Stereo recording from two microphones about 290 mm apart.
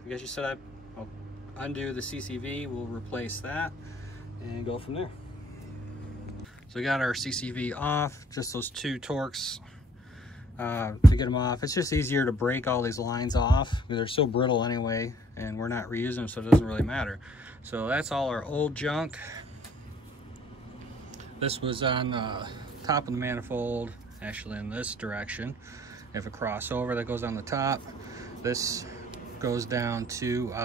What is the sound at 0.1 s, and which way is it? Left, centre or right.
Speech, centre.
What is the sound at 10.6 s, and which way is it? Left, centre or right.
Speech, centre.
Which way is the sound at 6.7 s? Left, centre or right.
Centre.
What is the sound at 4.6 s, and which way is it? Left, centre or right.
Speech, centre.